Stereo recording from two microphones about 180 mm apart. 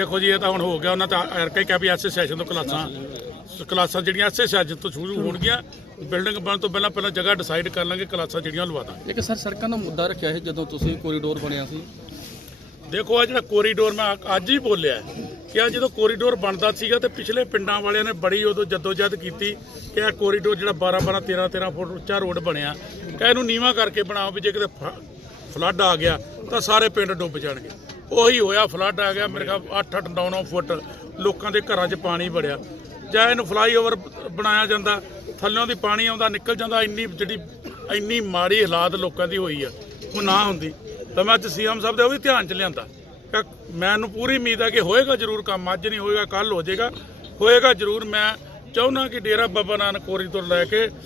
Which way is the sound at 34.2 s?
10° right (ahead or behind).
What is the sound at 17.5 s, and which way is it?
Speech, 10° right (ahead or behind).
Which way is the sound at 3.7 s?
5° right (ahead or behind).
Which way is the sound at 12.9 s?
Centre (ahead or behind).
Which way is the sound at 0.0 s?
5° right (ahead or behind).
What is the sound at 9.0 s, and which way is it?
A man's voice, 25° right (ahead or behind).